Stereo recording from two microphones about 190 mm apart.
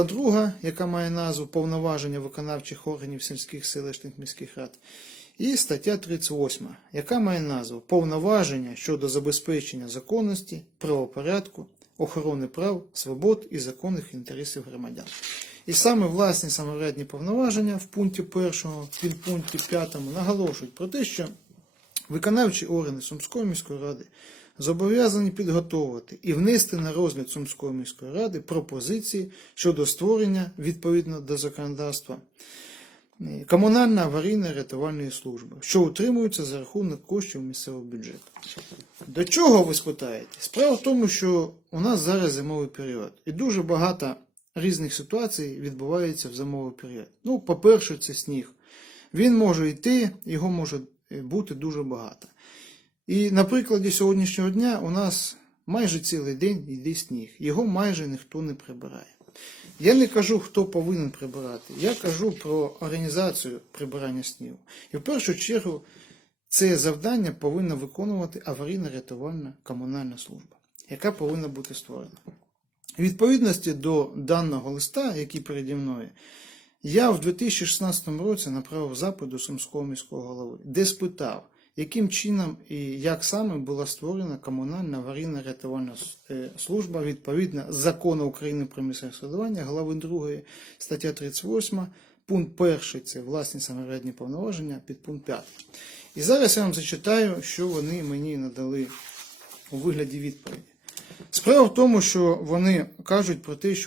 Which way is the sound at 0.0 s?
5° left (ahead or behind).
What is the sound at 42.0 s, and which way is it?
Speech, 5° left (ahead or behind).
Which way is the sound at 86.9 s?
Centre (ahead or behind).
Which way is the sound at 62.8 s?
5° left (ahead or behind).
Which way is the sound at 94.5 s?
5° left (ahead or behind).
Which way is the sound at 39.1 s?
Centre (ahead or behind).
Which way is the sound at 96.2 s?
Centre (ahead or behind).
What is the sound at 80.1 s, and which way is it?
Speech, 20° right (ahead or behind).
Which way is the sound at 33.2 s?
Centre (ahead or behind).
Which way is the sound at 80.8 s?
5° left (ahead or behind).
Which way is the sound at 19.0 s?
25° right (ahead or behind).